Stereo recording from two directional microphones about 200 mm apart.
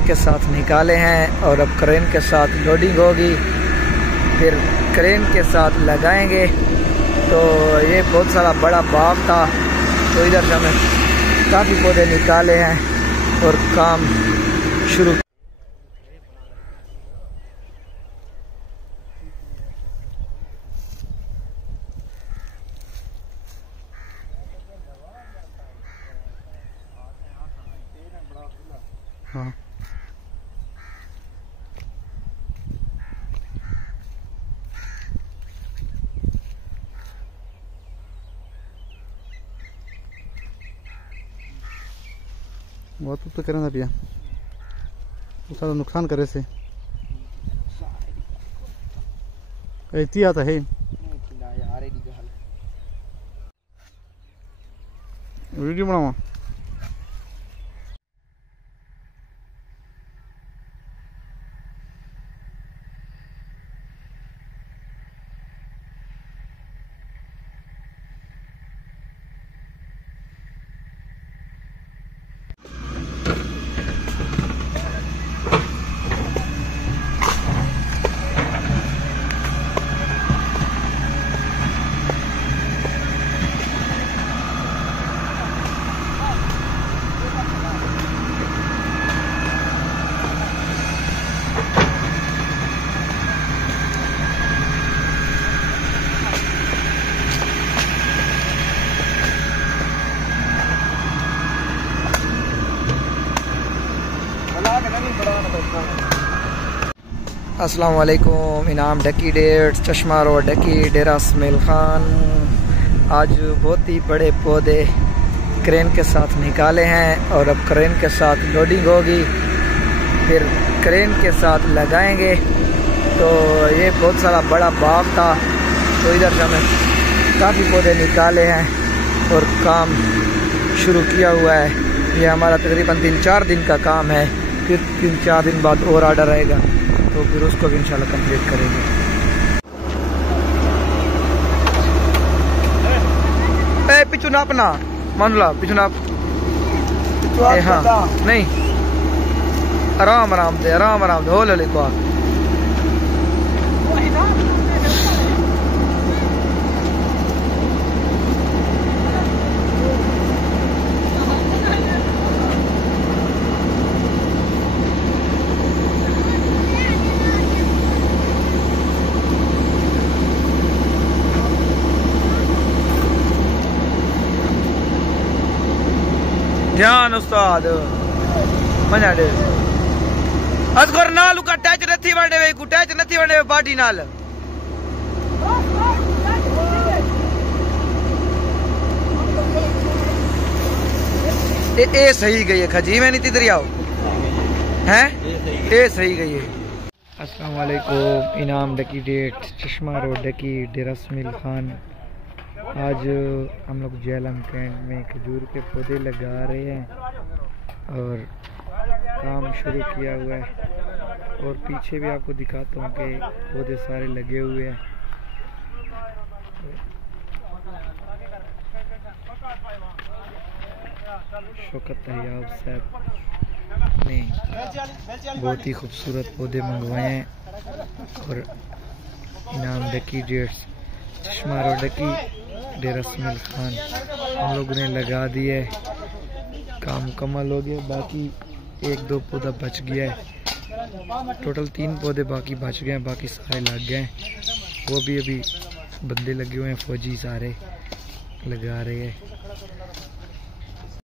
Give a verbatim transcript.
के साथ निकाले हैं और अब क्रेन के साथ लोडिंग होगी, फिर क्रेन के साथ लगाएंगे। तो ये बहुत सारा बड़ा बाग था, तो इधर से हमें काफ़ी पौधे निकाले हैं और काम शुरू। हाँ वो तो तो करना पिया उसका नुकसान करे से ऐसी आता है। वीडियो बनावा अस्सलाम वालेकुम। इनाम डकी डेट चश्मा रोड डकी डेरा इसमाइल खान। आज बहुत ही बड़े पौधे क्रेन के साथ निकाले हैं और अब क्रेन के साथ लोडिंग होगी, फिर क्रेन के साथ लगाएंगे। तो ये बहुत सारा बड़ा बाग था, तो इधर से हमें काफ़ी पौधे निकाले हैं और काम शुरू किया हुआ है। ये हमारा तकरीबन तीन चार दिन का काम है, फिर तीन चार दिन बाद और ऑर्डर आएगा, तो फिर उसको भी इंशाल्लाह कंप्लीट करेंगे। ए पिछू ना अपना मान ला पिछू ना ए हाँ नहीं आराम आराम दे आराम आराम दे हो ले को ध्यान उस्ताद मजा दे असगर नाल का टच नथी वडे वे को टच नथी वडे बाडी नाल ए ए सही गई है खजी में नहीं तिधर आओ हैं ए सही गई है। अस्सलाम वालेकुम। इनाम डकी डेट चश्मा रोड डकी डेरा इसमाइल खान। आज हम लोग जेलम कैंट में खजूर के पौधे लगा रहे हैं और काम शुरू किया हुआ है, और पीछे भी आपको दिखाता हूँ कि पौधे सारे लगे हुए हैं। शौकत तैयाब साहब ने बहुत ही खूबसूरत पौधे मंगवाए हैं और इनाम डकी डेट्स चश्मा रोड डकी डेरा इसमाइल खान हम लोगों ने लगा दिया है। काम मुकम्मल हो गया, बाकी एक दो पौधा बच गया है। टोटल तीन पौधे बाकी बच गए हैं, बाकी सारे लग गए हैं। वो भी अभी बंदे लगे हुए हैं, फौजी सारे लगा रहे हैं।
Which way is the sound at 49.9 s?
15° left (ahead or behind).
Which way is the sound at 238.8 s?
5° right (ahead or behind).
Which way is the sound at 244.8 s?
5° left (ahead or behind).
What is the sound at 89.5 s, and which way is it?
Vehicle, 15° left (ahead or behind).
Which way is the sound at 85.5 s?
5° right (ahead or behind).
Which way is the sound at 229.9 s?
10° right (ahead or behind).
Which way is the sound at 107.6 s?
Centre (ahead or behind).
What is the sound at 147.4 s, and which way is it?
Speech, centre (ahead or behind).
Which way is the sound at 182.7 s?
5° right (ahead or behind).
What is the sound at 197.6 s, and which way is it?
Speech, 5° right (ahead or behind).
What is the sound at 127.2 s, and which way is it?
Speech, 55° right (ahead or behind).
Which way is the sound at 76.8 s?
30° left (ahead or behind).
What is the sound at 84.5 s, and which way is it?
Vehicle, 10° left (ahead or behind).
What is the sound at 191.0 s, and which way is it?
Vehicle, 15° left (ahead or behind).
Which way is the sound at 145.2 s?
5° right (ahead or behind).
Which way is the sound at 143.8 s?
10° right (ahead or behind).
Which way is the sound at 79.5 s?
30° left (ahead or behind).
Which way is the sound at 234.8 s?
10° right (ahead or behind).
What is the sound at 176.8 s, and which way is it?
Vehicle, 5° right (ahead or behind).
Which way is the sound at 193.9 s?
35° left (ahead or behind).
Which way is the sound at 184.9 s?
25° left (ahead or behind).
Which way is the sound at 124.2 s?
15° left (ahead or behind).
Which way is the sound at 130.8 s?
5° right (ahead or behind).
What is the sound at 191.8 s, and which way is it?
Speech, 5° right (ahead or behind).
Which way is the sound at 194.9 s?
5° right (ahead or behind).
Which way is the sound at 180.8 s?
5° right (ahead or behind).